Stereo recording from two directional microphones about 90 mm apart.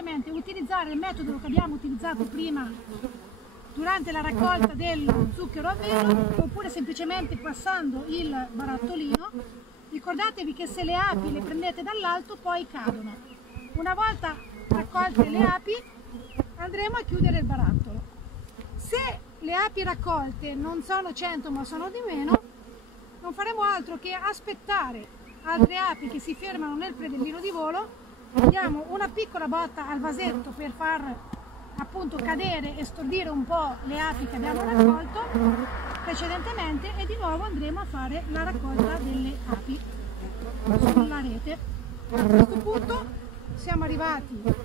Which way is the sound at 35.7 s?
35° left (ahead or behind).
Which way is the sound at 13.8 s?
10° right (ahead or behind).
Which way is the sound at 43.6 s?
45° right (ahead or behind).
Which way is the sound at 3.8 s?
15° right (ahead or behind).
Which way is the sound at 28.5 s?
30° right (ahead or behind).